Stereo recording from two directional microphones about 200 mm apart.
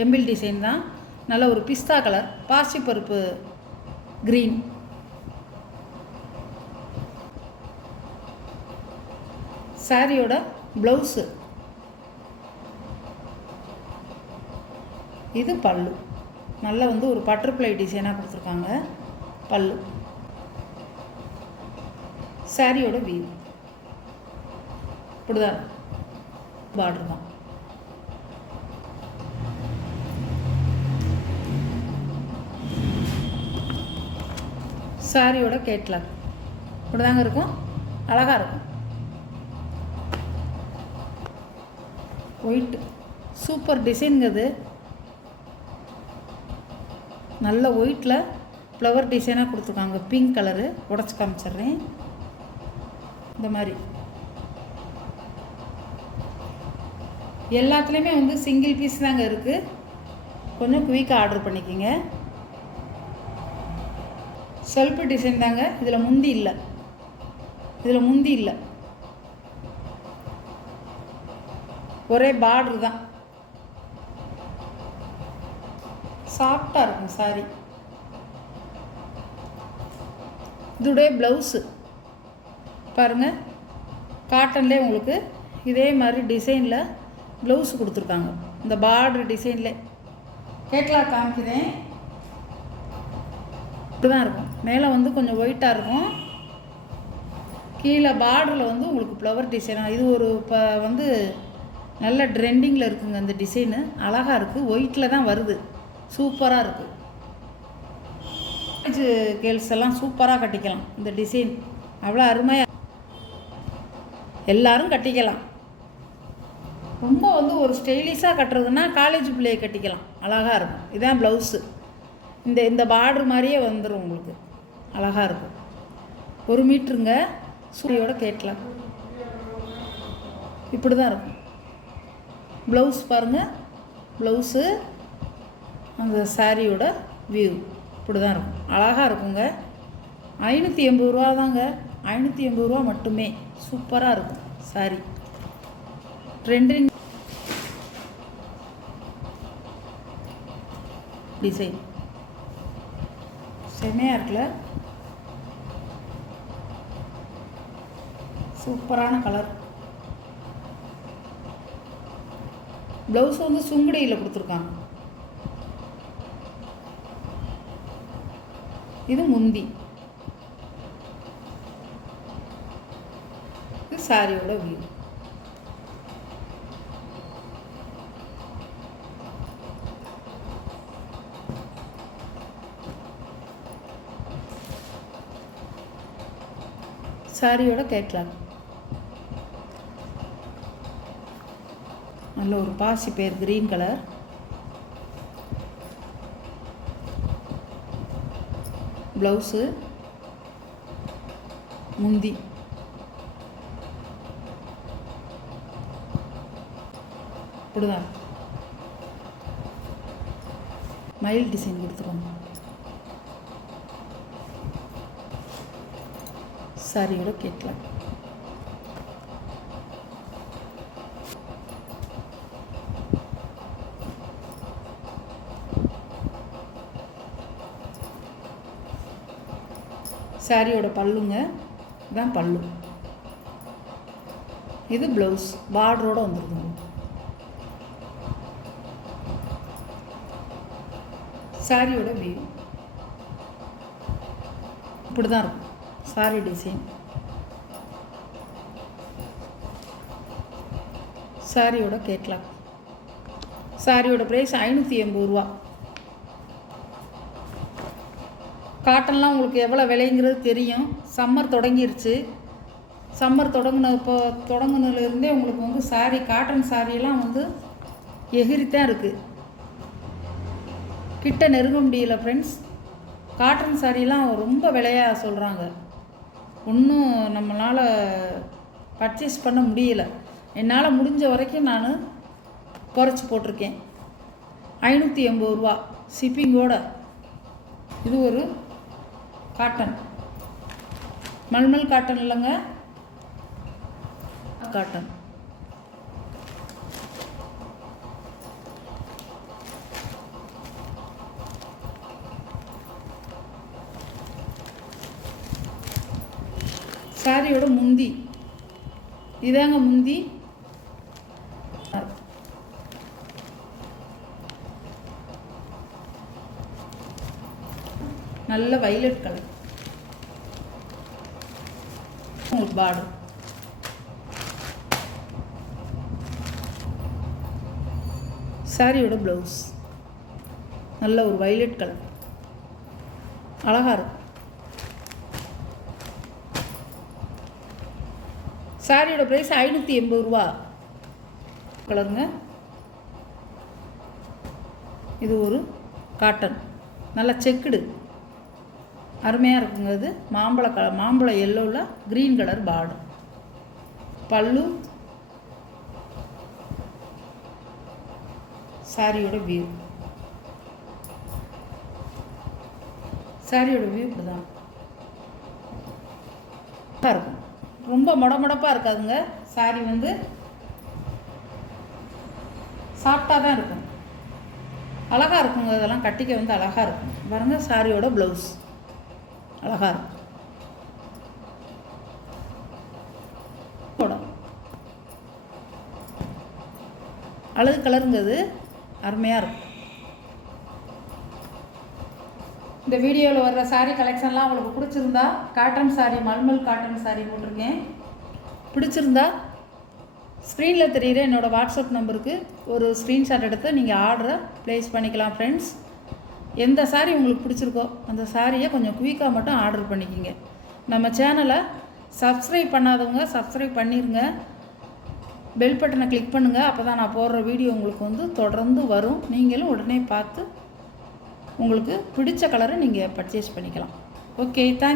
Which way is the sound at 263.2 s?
45° left (ahead or behind).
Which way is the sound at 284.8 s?
45° left (ahead or behind).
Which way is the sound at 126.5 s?
40° left (ahead or behind).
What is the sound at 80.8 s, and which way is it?
A woman's voice, 40° left (ahead or behind).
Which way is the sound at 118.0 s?
40° left (ahead or behind).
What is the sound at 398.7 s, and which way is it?
A woman's voice, 45° left (ahead or behind).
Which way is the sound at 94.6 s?
45° left (ahead or behind).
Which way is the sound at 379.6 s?
40° left (ahead or behind).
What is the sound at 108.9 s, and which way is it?
A woman's voice, 35° left (ahead or behind).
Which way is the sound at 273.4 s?
45° left (ahead or behind).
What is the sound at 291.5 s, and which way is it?
A woman's voice, 40° left (ahead or behind).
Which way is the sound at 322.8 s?
40° left (ahead or behind).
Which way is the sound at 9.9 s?
40° left (ahead or behind).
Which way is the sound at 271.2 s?
40° left (ahead or behind).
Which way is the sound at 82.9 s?
45° left (ahead or behind).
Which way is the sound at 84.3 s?
45° left (ahead or behind).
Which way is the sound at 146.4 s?
45° left (ahead or behind).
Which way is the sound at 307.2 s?
45° left (ahead or behind).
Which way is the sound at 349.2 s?
45° left (ahead or behind).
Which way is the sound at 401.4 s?
40° left (ahead or behind).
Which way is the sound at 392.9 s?
50° left (ahead or behind).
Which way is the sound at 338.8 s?
40° left (ahead or behind).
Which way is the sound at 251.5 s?
40° left (ahead or behind).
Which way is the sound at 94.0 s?
45° left (ahead or behind).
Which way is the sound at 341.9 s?
45° left (ahead or behind).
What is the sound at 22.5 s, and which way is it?
A woman's voice, 40° left (ahead or behind).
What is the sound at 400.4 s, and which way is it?
A woman's voice, 40° left (ahead or behind).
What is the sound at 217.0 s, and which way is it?
A woman's voice, 45° left (ahead or behind).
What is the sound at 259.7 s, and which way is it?
A woman's voice, 45° left (ahead or behind).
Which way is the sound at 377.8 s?
40° left (ahead or behind).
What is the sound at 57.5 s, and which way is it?
A woman's voice, 45° left (ahead or behind).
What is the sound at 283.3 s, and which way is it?
A woman's voice, 40° left (ahead or behind).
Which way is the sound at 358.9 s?
45° left (ahead or behind).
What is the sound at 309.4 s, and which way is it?
A woman's voice, 40° left (ahead or behind).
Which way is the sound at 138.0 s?
40° left (ahead or behind).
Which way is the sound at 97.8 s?
45° left (ahead or behind).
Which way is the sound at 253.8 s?
40° left (ahead or behind).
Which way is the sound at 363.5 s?
45° left (ahead or behind).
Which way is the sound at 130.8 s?
40° left (ahead or behind).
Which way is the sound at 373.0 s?
40° left (ahead or behind).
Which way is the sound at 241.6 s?
45° left (ahead or behind).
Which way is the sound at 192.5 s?
40° left (ahead or behind).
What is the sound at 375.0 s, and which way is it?
A woman's voice, 45° left (ahead or behind).